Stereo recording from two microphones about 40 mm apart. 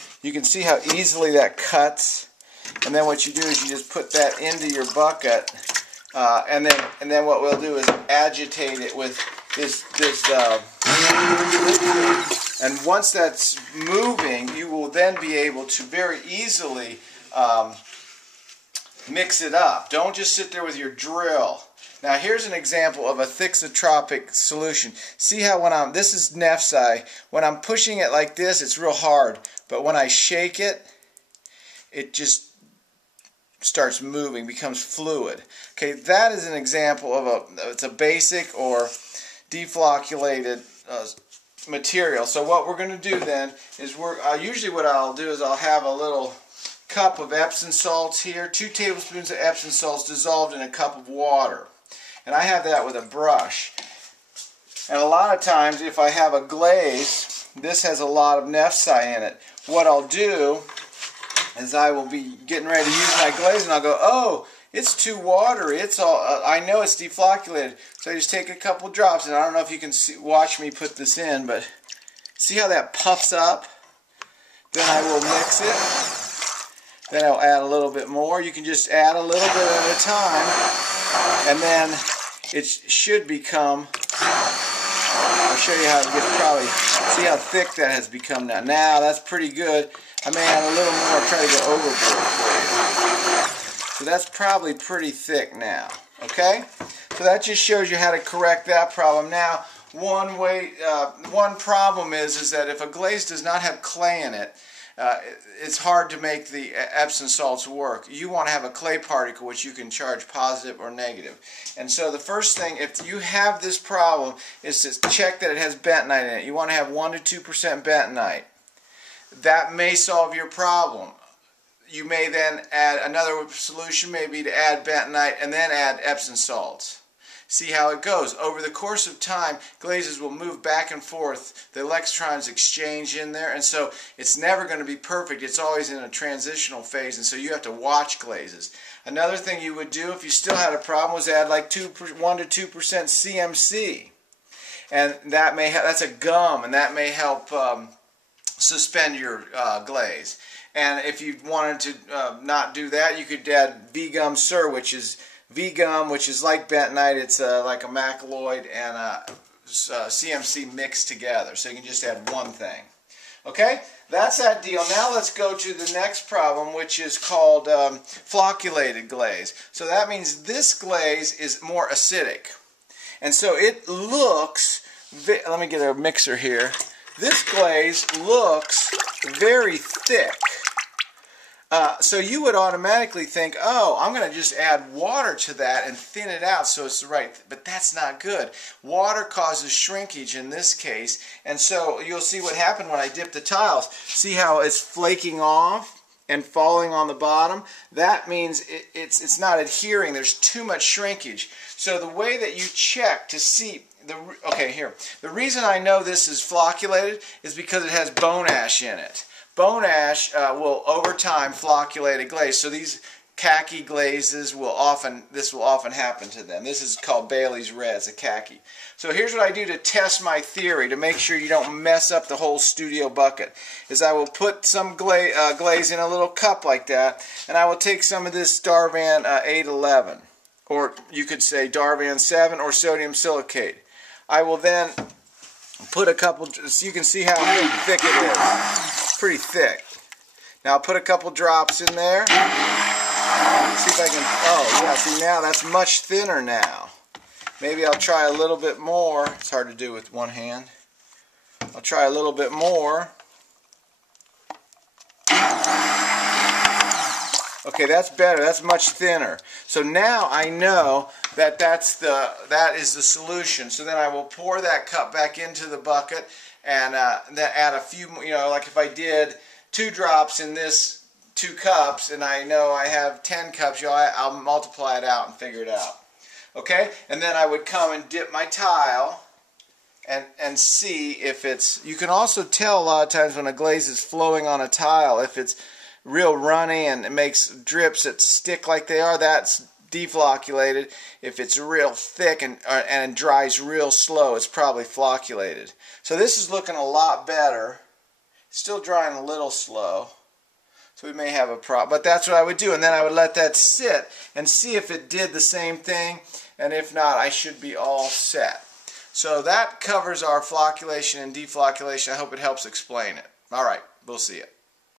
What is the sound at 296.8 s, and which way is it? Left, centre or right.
Speech, left.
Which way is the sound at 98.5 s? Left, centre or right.
Right.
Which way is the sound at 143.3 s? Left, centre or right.
Right.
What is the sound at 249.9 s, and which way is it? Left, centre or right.
Speech, right.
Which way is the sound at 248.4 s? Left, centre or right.
Right.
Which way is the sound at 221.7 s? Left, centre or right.
Right.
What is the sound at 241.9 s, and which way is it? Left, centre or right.
Speech, right.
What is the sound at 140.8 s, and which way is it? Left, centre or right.
Speech, right.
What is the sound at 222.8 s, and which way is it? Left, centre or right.
Speech, right.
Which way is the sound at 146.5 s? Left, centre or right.
Right.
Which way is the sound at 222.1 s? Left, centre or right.
Right.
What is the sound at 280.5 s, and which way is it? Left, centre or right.
Speech, centre.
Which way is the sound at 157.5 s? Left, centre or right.
Right.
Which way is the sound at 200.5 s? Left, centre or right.
Centre.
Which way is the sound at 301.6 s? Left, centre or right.
Centre.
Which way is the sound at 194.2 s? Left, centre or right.
Right.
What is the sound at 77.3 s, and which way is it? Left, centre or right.
Speech, right.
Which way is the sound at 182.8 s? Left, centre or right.
Right.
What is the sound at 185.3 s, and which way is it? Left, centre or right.
Speech, centre.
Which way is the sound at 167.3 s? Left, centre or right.
Centre.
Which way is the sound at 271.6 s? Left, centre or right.
Centre.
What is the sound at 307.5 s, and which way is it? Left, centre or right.
Speech, right.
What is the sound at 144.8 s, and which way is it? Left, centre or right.
Speech, right.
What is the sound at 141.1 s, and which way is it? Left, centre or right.
Speech, right.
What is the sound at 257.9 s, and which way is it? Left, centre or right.
Speech, right.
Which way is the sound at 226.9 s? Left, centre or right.
Right.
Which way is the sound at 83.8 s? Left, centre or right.
Centre.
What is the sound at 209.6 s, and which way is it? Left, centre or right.
Speech, right.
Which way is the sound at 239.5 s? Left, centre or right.
Right.